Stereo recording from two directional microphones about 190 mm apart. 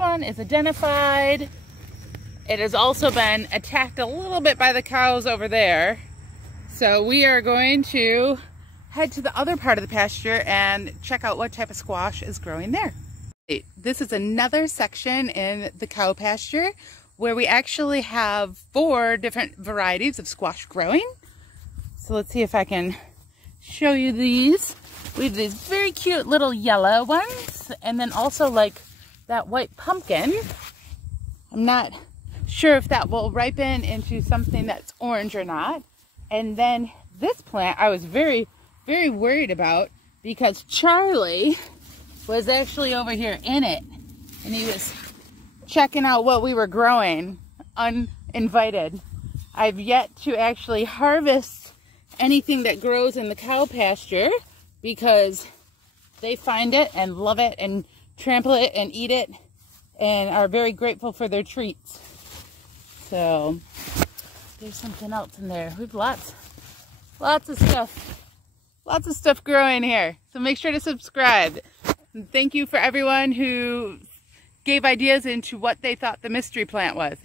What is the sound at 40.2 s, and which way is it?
Speech, 35° left (ahead or behind).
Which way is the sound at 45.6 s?
Centre (ahead or behind).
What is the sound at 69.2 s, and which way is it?
A woman's voice, centre (ahead or behind).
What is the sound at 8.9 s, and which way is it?
Speech, 15° right (ahead or behind).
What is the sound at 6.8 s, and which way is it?
Speech, 55° right (ahead or behind).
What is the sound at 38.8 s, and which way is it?
Speech, 40° left (ahead or behind).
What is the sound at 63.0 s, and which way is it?
Speech, 40° left (ahead or behind).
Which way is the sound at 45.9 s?
15° left (ahead or behind).